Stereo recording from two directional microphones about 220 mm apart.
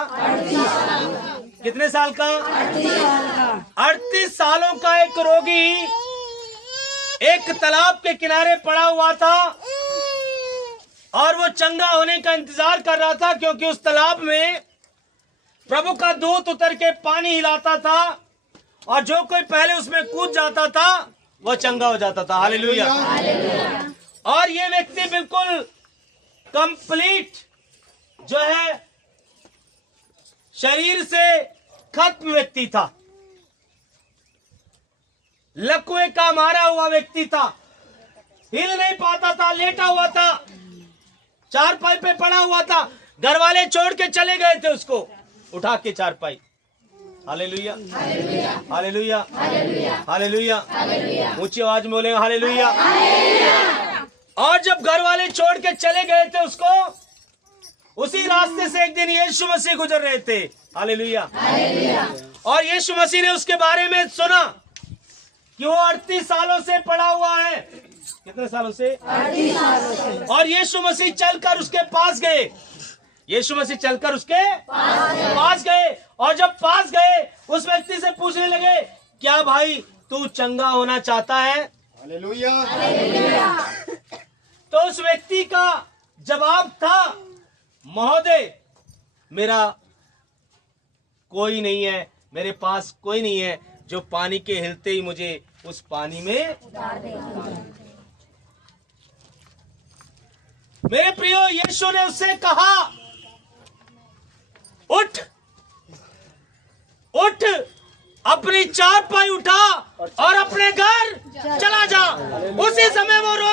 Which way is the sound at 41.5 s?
15° right (ahead or behind).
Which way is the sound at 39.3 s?
35° right (ahead or behind).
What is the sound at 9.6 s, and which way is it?
Baby cry, 20° right (ahead or behind).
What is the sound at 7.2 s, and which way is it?
A man's voice, 5° left (ahead or behind).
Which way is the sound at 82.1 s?
35° right (ahead or behind).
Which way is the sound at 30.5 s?
25° right (ahead or behind).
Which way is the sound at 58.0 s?
15° right (ahead or behind).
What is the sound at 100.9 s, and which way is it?
A man's voice, 25° right (ahead or behind).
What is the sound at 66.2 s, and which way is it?
A man's voice, 15° right (ahead or behind).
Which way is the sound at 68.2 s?
30° right (ahead or behind).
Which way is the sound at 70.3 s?
25° right (ahead or behind).